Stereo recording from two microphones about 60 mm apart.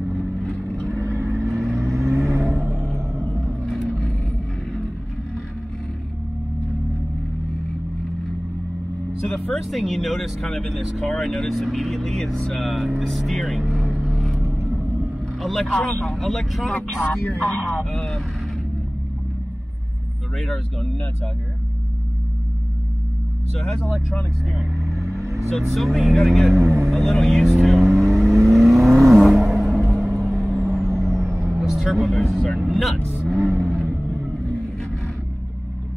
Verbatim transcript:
So the first thing you notice kind of in this car, I noticed immediately, is uh, the steering. Electron electronic steering. Um, the radar is going nuts out here. So it has electronic steering. So it's something you got to get a little used to. Those turbo noises are nuts.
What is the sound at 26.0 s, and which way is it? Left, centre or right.
Speech, centre.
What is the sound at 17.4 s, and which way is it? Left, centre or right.
Speech, left.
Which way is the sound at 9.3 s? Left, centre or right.
Centre.